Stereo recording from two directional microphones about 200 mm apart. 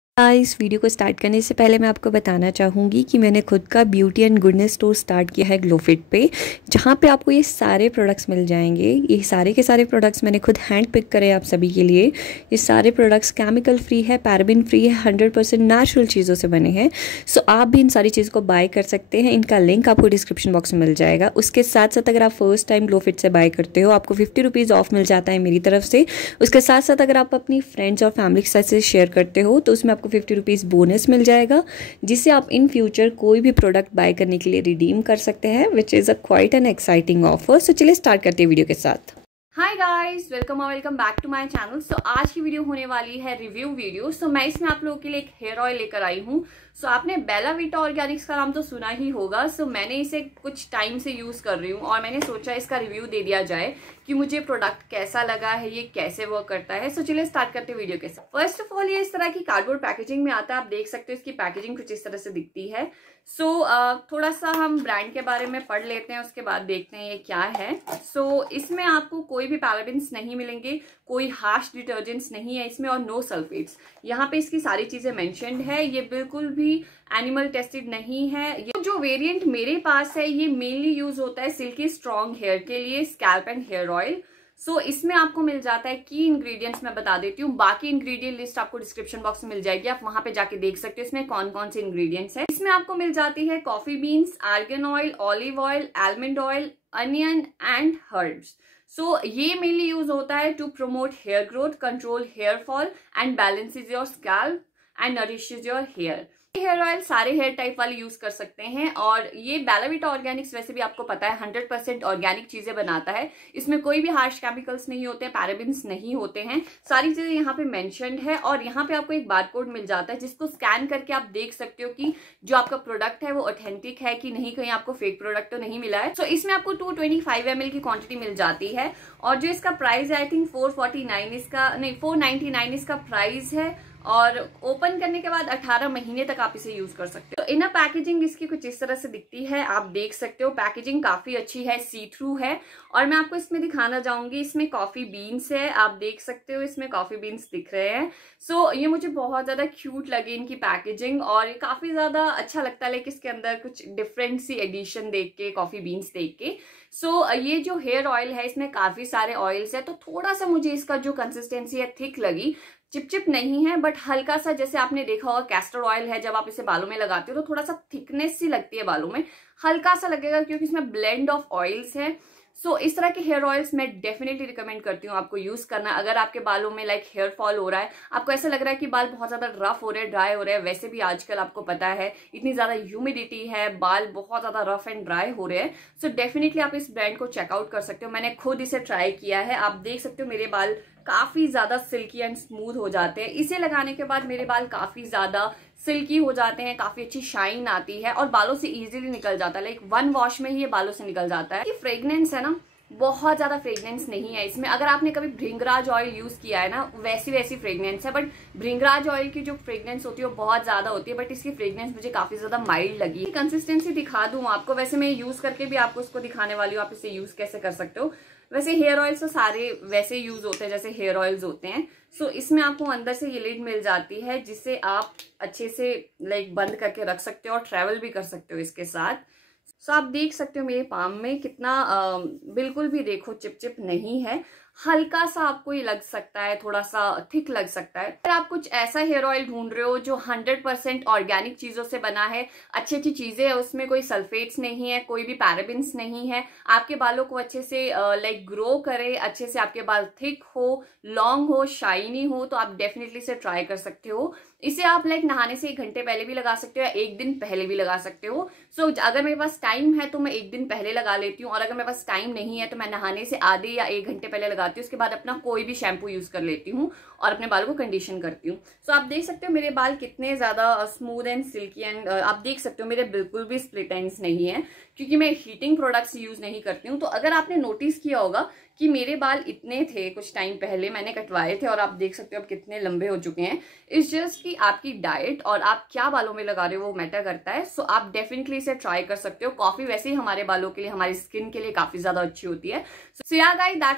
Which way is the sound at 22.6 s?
50° left (ahead or behind).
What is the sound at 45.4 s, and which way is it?
A woman's voice, 5° right (ahead or behind).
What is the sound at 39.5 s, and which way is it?
A woman's voice, 5° right (ahead or behind).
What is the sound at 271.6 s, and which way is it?
Speech, 10° right (ahead or behind).